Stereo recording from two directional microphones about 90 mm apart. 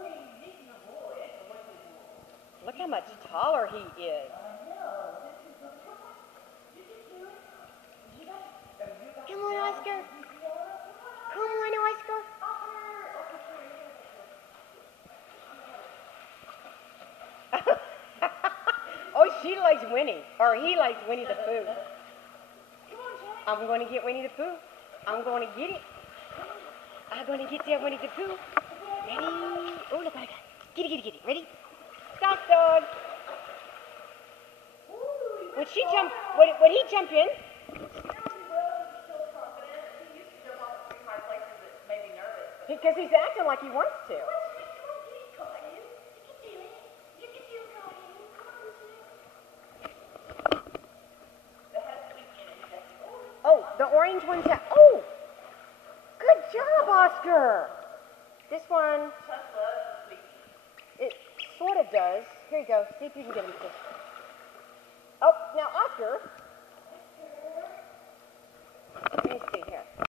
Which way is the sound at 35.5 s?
25° left (ahead or behind).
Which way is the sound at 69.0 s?
30° left (ahead or behind).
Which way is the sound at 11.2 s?
25° left (ahead or behind).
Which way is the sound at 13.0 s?
35° left (ahead or behind).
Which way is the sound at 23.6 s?
30° left (ahead or behind).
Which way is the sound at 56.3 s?
45° left (ahead or behind).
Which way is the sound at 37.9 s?
30° left (ahead or behind).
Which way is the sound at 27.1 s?
20° left (ahead or behind).